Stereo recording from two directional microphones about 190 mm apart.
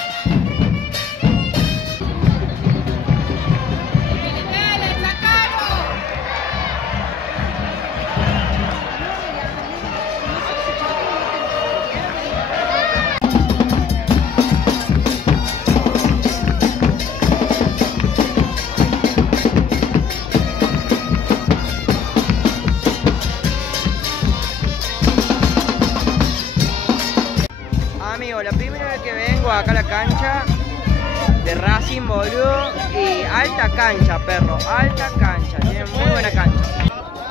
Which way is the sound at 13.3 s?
25° left (ahead or behind).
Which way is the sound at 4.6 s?
20° left (ahead or behind).